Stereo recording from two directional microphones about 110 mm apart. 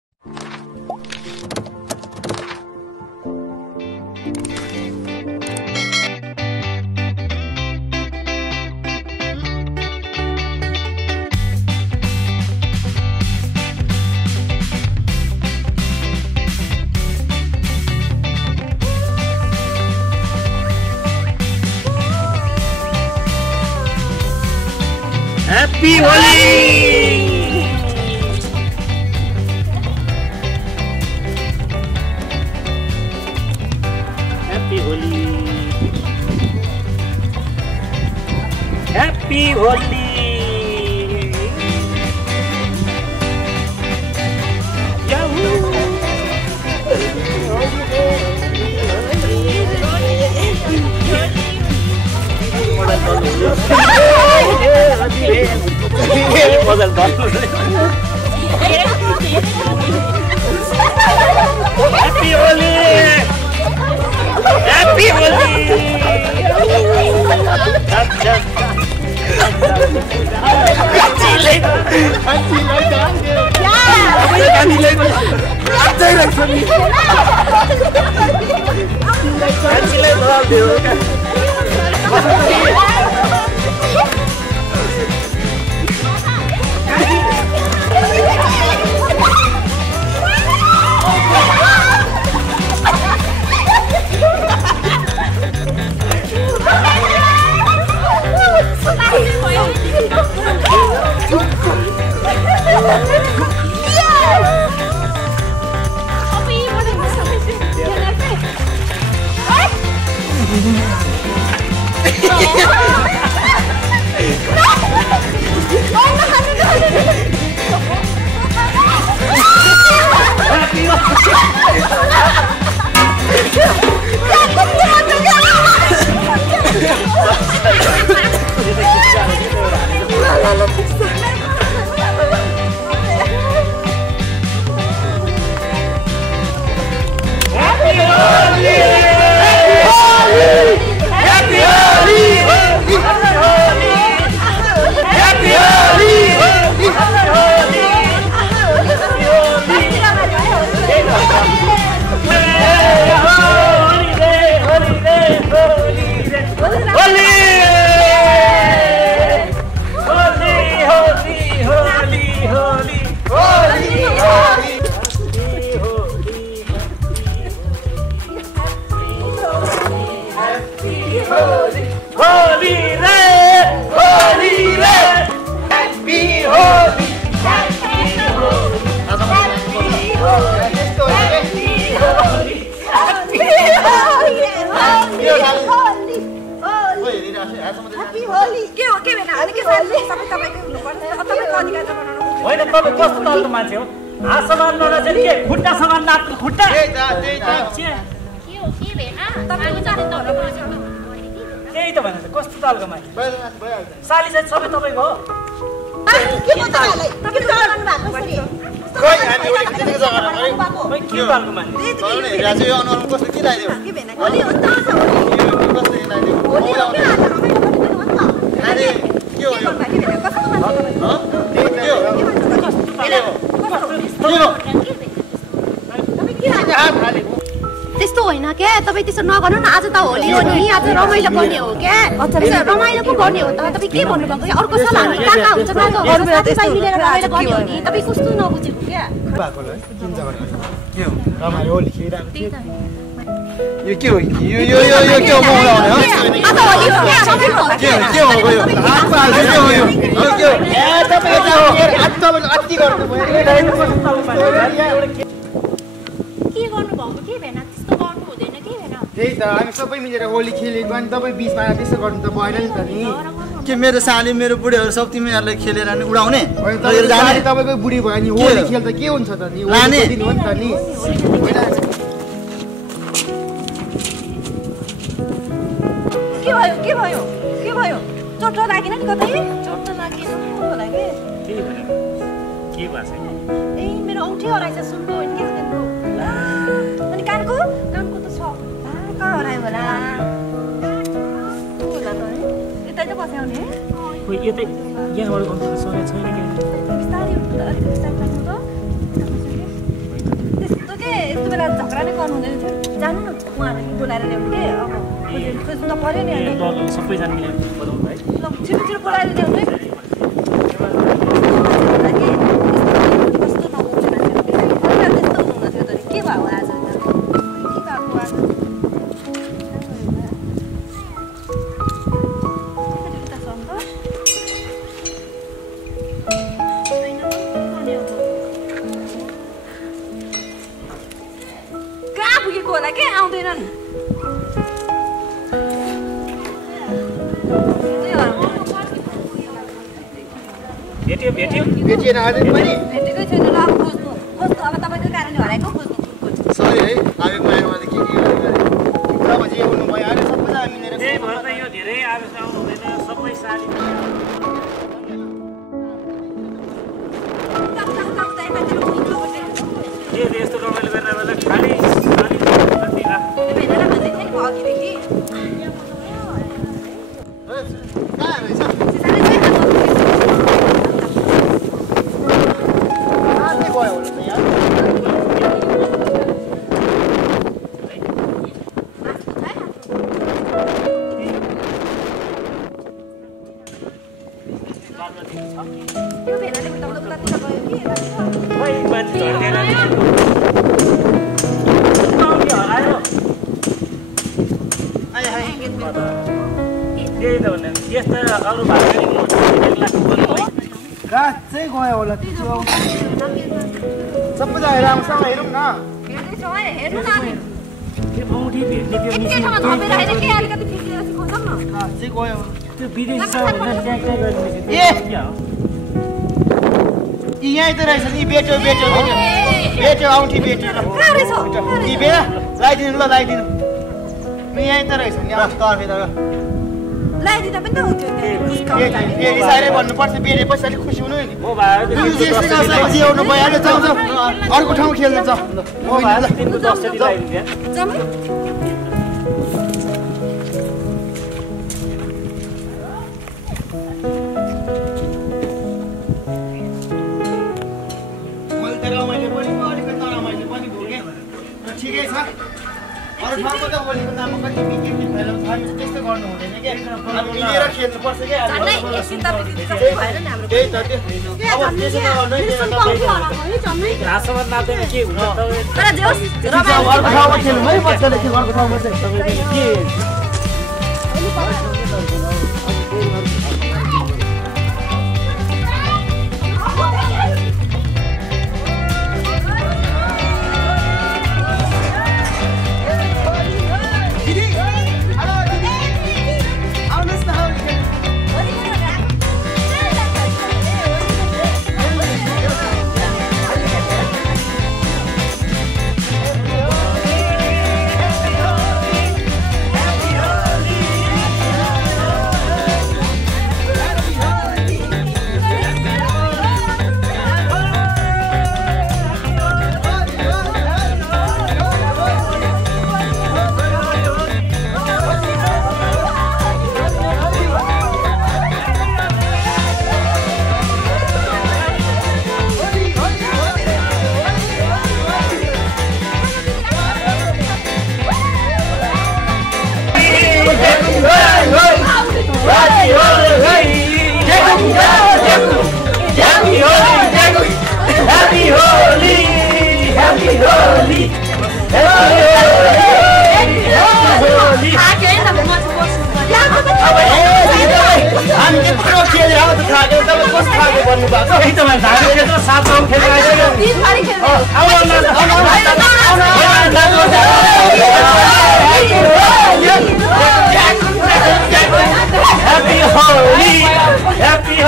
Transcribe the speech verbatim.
Happy Holi. Happy Holi. Happy Holi. Model bagus. Happy Holi. Happy Holi. Chile. Chile kan. Ya. Apa yang chile? Ada yang sini. Chile berapa dia kan? Happy Holi. के हो के भेना अलि के साथले सबै तपाईको हुनुपर्छ तपाईको अधिकार छ बनाउनु होइन तपाईँ कस्तो तल्लो मान्छे हो हात समान नराछन् के खुट्टा समान नाक खुट्टा ए जा त्यही त के हो के भेना तपाईको जाने तल्लो छ त्यही त भने त कस्तो तल्लो मान्छे भइहाल्छ साली चाहिँ सबै तपाईको हो के हो तपाईलाई तपाईले गर्नु भएको कसरी खोइ हामी ओली किनेको जग्गा खोइ खोइ के बालको मान्छे त्यही त के राजु यो अनुहारमा कस्तो के लाइदियो के भेना होली हो त छ होली कस्तो लाइदियो होली हो अरे के हो यो कस्तो मान्छे ह के हो त्यस्तो होइन के तपाई त्यसो नगर्नु न आज त होली हो नि आज रमाइलो गर्ने हो के अच्छा रमाइलो पो गर्ने हो त तपाई के भन्नु भएको के अर्को साल हामी कहाँ कहाँ हुन्छ त अरु साथीभाइ मिलेर रमाइलो गर्ने हो नि तपाई कस्तो नबुझेको के भएको ल किन जग्गा के हो रमाइलो होली खेलिरहेको के यो के हो यो यो यो यो के हो मलाई भने हो आज होली हो के के हो गयो हात पाल्छ के हो यो यो के हो ए तपाई के हो आज तपाईले अति गर्नु भयो के गर्नु भएको के भेना त्यस्तो गर्नु हुँदैन के भेना त्यही त हामी सबै मिलेर होली खेलेको अनि तपाई बीचमा त्यसो गर्नु त भएन नि त नि के मेरो साली मेरो बुढीहरु सब तिमीहरुले खेलेर नि उडाउने र जाने तपाईको बुढी भयो नि होली खेल त के हुन्छ त नि होली दिन हो नि त नि के भयो के भयो के भयो चोट लागेन नि कतै चोट त लागेन होला के के भयो के भयो Eh, mira ông theo này sẽ xuống rồi nhé tiền đồ. Mình can cứ, can cứ tôi sợ. Có ở đây mà là. Ủa là tới. Cái tay nó bao sao nè? Ôi yêu tay, giờ hồi còn tự sợ này chơi này kìa. Está đi, đã đi sang sang đó. Tôi cái, tôi là chọc ra này con một cái chán nó ngoài này tôi lại là đều cái. Tôi tôi nó quá đấy nè. Tôi tôi sắp phải dàn cái này, bắt đầu đấy. Không, chưa chưa có lại đều đấy. Dia nak ada mana? Dia tu cakap lah khusus, khusus apa apa tu kan ada orang khusus khusus. Sorry, kami main mana kiki ada. Kita macam yang orang bayar ada sampai dah minat. Eh, berapa yo dire ada sama mana sampai sali. Tak tak tak tak tak tak. Eh, dia tu kalau lepas lepas kali sali nanti lah. Tapi dalam masa ni kau lagi lagi. Eh, dah bisa. Iya itu rasa ni betul betul betul betul awak ni betul. Kari so. Ni betul. Lain ni lah lain ni. Iya itu rasa ni awak kau betul. Lain ni tapi tak betul. Betul. Ini saya pun nampak sebelah pas saya khusyuk ni. Oh baik. Ini saya saya dia orang bayar ada tahu tak? Orang kau tahu kian tak? Oh baik. Tiga dos jadi lain dia. Jam. और भागो तो बोली को नाम का TV के film थान त्यस्तो गर्नु हुँदैन के अब मिलेर खेल्नु पर्छ के अब एकछिन तपाईले सबै भएर नि हाम्रो त्यही त त्यो अब त्यसो गर्नु नि जम्मै घाँसमा नाप्दैन के हुन्छ त तर जोस रमाइलो अर्को ठाउँमा खेल्नु है बच्चाले के अर्को ठाउँमा चाहिँ तपाईले के Happy Holi! Happy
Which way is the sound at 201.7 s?
15° left (ahead or behind).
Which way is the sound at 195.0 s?
15° left (ahead or behind).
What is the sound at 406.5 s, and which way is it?
Speech, 5° left (ahead or behind).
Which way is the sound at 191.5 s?
15° left (ahead or behind).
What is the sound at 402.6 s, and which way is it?
Speech, 35° right (ahead or behind).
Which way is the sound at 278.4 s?
Centre (ahead or behind).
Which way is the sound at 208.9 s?
10° right (ahead or behind).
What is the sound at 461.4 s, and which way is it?
Speech, 10° right (ahead or behind).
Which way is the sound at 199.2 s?
5° left (ahead or behind).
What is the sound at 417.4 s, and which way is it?
Speech, centre (ahead or behind).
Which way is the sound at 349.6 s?
5° left (ahead or behind).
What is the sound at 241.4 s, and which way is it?
Speech, centre (ahead or behind).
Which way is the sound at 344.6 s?
5° left (ahead or behind).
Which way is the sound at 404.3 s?
20° left (ahead or behind).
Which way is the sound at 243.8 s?
10° left (ahead or behind).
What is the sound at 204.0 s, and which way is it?
A man's voice, 15° left (ahead or behind).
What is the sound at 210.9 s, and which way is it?
A man's voice, 10° left (ahead or behind).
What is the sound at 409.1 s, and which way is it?
Speech, 5° left (ahead or behind).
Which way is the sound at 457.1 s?
10° right (ahead or behind).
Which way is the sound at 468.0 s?
15° left (ahead or behind).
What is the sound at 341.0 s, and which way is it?
Speech, 10° right (ahead or behind).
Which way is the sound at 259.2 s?
10° right (ahead or behind).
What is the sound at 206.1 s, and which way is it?
Speech, 5° right (ahead or behind).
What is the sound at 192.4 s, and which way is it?
Speech, 15° left (ahead or behind).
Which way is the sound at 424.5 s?
Centre (ahead or behind).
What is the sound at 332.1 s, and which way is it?
A woman's voice, 5° left (ahead or behind).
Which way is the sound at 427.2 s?
Centre (ahead or behind).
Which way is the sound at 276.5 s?
Centre (ahead or behind).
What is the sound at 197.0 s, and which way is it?
Speech, 5° left (ahead or behind).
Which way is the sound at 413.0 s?
15° left (ahead or behind).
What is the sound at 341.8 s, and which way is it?
Speech, 10° left (ahead or behind).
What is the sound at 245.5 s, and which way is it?
Speech, centre (ahead or behind).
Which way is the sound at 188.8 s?
15° left (ahead or behind).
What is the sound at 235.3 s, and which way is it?
Speech, 15° right (ahead or behind).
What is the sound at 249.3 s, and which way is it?
Speech, 5° right (ahead or behind).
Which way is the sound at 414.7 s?
Centre (ahead or behind).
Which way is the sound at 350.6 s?
5° left (ahead or behind).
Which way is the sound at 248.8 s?
15° right (ahead or behind).